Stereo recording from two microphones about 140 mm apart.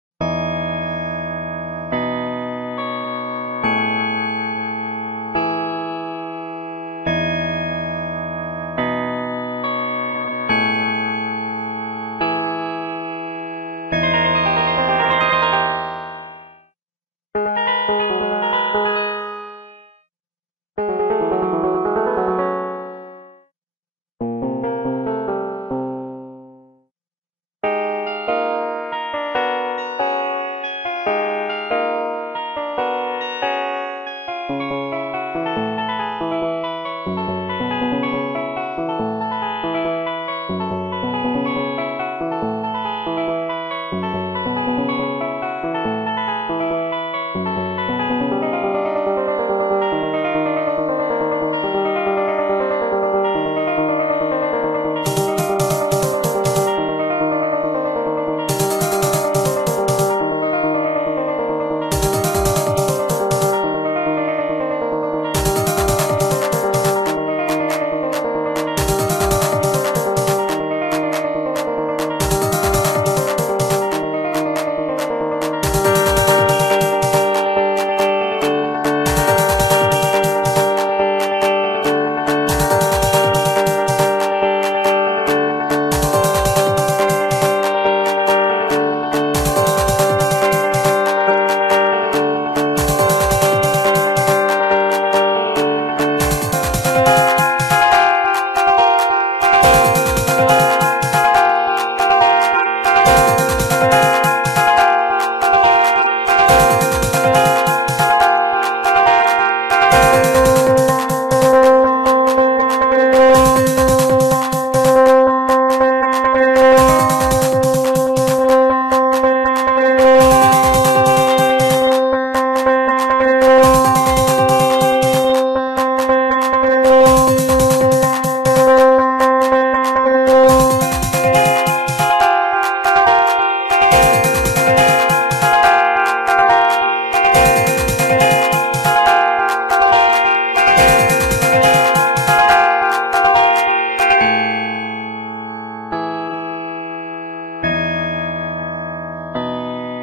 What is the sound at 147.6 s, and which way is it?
Music, 85° right.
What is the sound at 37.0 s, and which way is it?
Music, 30° left (ahead or behind).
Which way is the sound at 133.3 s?
60° right (ahead or behind).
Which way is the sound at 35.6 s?
15° left (ahead or behind).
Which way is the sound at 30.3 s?
40° left (ahead or behind).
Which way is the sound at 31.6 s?
10° right (ahead or behind).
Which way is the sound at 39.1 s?
35° left (ahead or behind).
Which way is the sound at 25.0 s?
15° left (ahead or behind).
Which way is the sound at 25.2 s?
35° left (ahead or behind).